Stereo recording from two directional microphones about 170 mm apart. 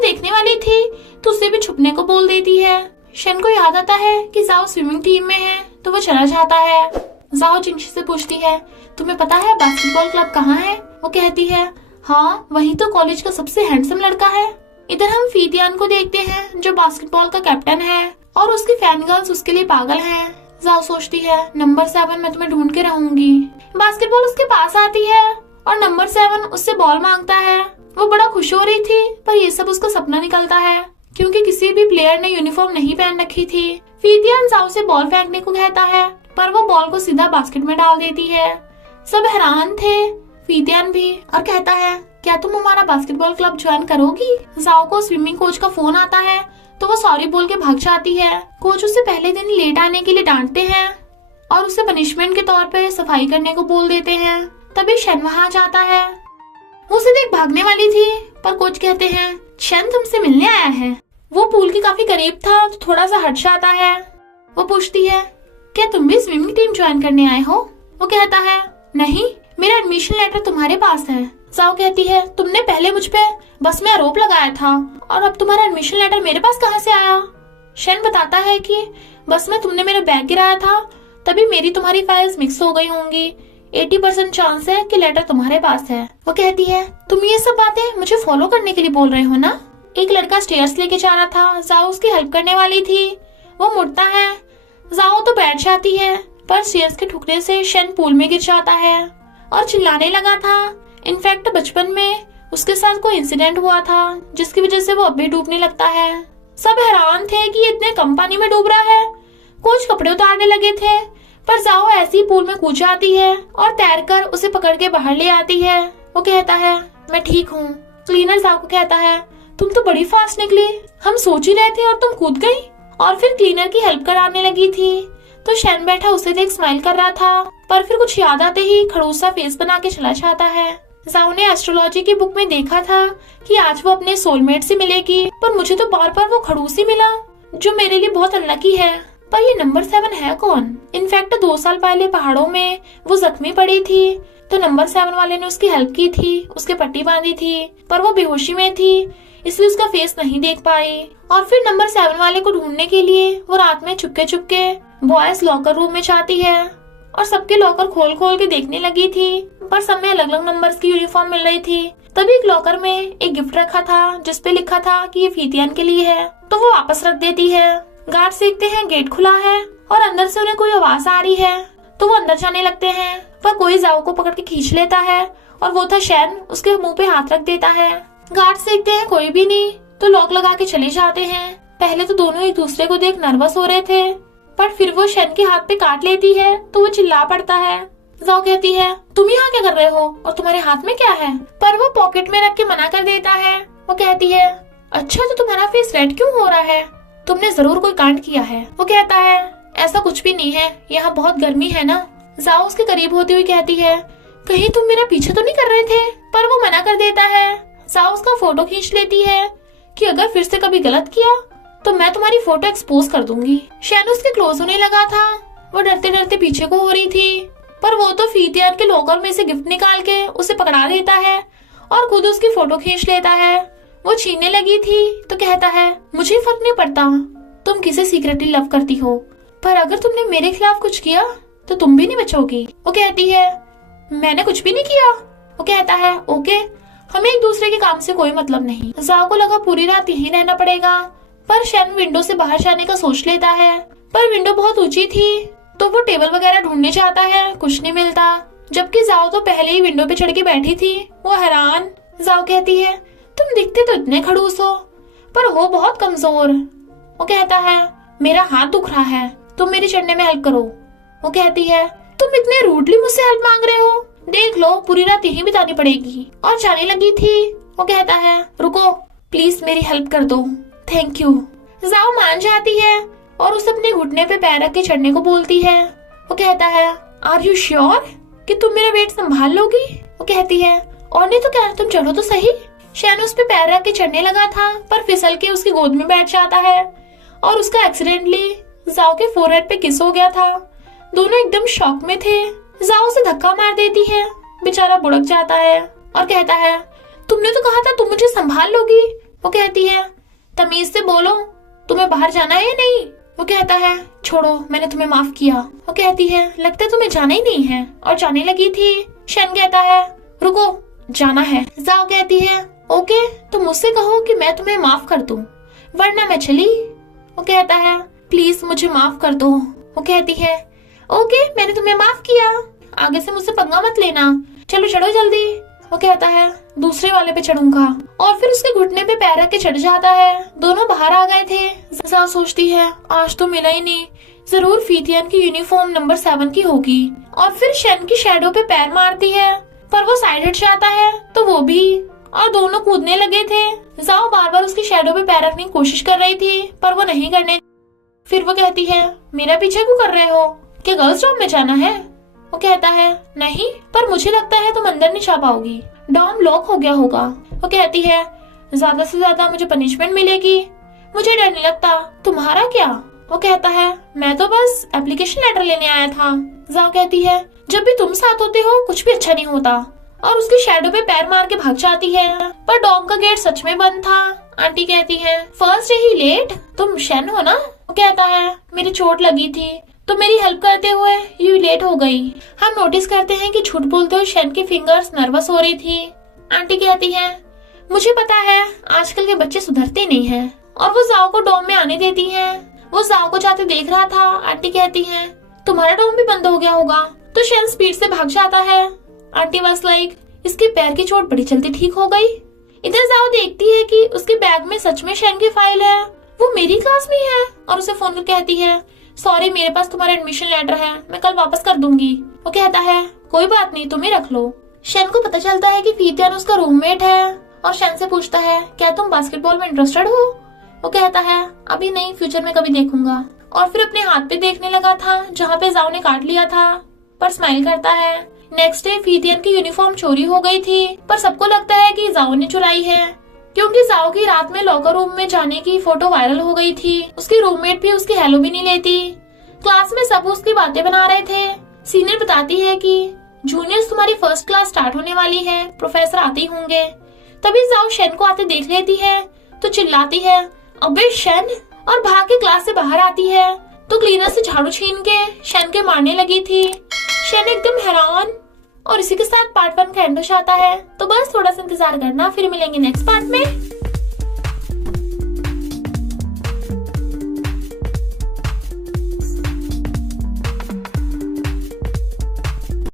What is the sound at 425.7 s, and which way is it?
A woman's voice, 35° left (ahead or behind).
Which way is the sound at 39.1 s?
45° left (ahead or behind).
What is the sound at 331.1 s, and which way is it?
A child's voice, 50° left (ahead or behind).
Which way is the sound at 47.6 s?
40° left (ahead or behind).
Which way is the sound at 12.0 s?
35° left (ahead or behind).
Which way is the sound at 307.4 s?
50° left (ahead or behind).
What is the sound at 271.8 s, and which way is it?
A child's voice, 50° left (ahead or behind).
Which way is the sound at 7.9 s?
35° left (ahead or behind).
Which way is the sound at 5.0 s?
40° left (ahead or behind).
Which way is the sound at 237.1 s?
40° left (ahead or behind).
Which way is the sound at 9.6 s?
Centre (ahead or behind).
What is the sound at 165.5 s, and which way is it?
A woman's voice, 45° left (ahead or behind).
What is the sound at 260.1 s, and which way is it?
A child's voice, 45° left (ahead or behind).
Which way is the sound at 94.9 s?
45° left (ahead or behind).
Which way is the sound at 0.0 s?
40° left (ahead or behind).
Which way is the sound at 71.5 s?
45° left (ahead or behind).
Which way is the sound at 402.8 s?
40° left (ahead or behind).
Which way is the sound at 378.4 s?
35° left (ahead or behind).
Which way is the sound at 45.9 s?
45° left (ahead or behind).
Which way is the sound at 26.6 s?
40° left (ahead or behind).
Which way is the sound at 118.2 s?
45° left (ahead or behind).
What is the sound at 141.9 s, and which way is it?
A woman's voice, 45° left (ahead or behind).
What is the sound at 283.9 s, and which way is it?
A child's voice, 45° left (ahead or behind).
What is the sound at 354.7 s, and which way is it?
A woman's voice, 40° left (ahead or behind).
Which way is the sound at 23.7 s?
45° left (ahead or behind).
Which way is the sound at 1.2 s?
40° left (ahead or behind).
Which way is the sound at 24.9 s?
40° left (ahead or behind).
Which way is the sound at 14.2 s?
40° left (ahead or behind).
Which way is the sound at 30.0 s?
45° left (ahead or behind).